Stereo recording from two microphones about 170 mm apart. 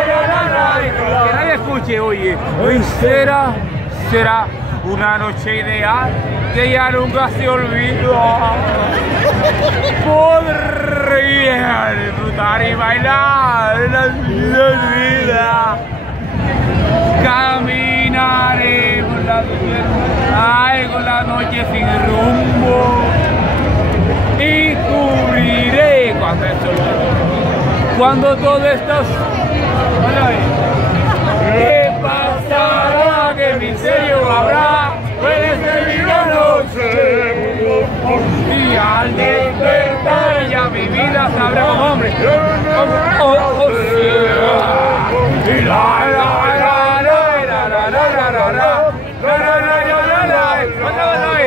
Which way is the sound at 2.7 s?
Centre (ahead or behind).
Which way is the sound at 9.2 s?
40° left (ahead or behind).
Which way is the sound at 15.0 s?
15° right (ahead or behind).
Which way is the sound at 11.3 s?
Centre (ahead or behind).